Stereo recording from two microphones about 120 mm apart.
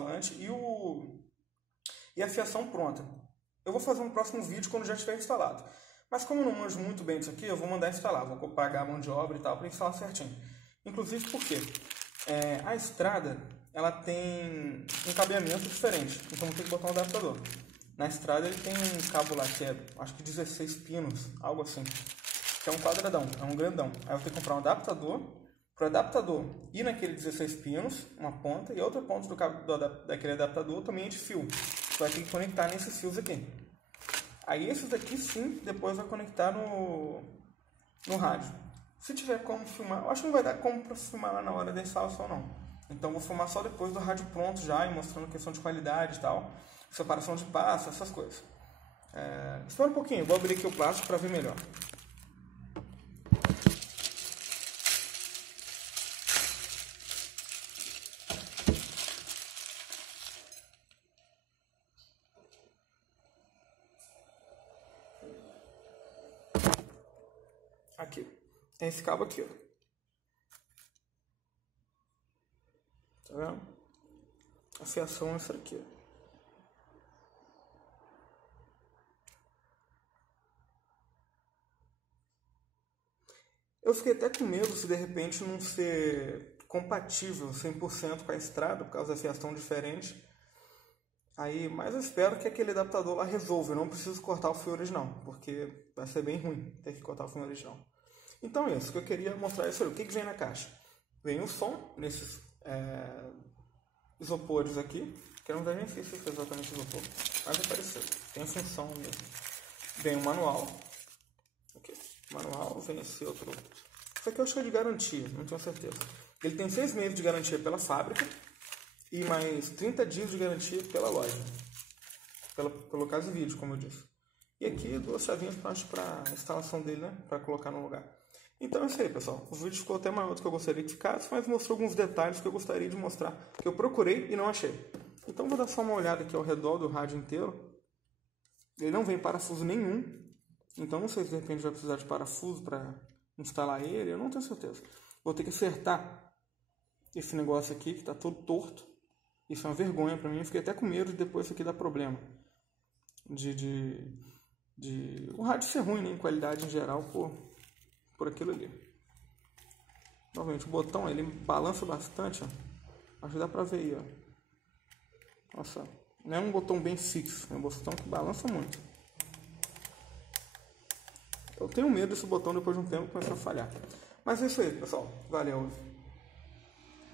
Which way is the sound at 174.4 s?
30° left (ahead or behind).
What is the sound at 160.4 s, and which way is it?
Speech, 15° left (ahead or behind).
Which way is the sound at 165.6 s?
5° left (ahead or behind).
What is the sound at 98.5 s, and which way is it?
Speech, 30° left (ahead or behind).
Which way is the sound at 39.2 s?
15° left (ahead or behind).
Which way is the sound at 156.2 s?
20° left (ahead or behind).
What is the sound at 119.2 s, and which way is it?
Speech, 20° left (ahead or behind).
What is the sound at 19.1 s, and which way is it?
A woman's voice, 15° left (ahead or behind).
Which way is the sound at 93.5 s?
20° left (ahead or behind).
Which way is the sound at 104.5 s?
40° left (ahead or behind).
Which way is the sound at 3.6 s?
20° left (ahead or behind).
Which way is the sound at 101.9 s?
25° left (ahead or behind).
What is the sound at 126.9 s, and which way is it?
Speech, 25° left (ahead or behind).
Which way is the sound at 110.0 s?
20° left (ahead or behind).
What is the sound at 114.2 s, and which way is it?
Speech, 30° left (ahead or behind).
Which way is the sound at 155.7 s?
30° left (ahead or behind).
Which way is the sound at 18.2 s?
30° left (ahead or behind).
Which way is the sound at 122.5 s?
25° left (ahead or behind).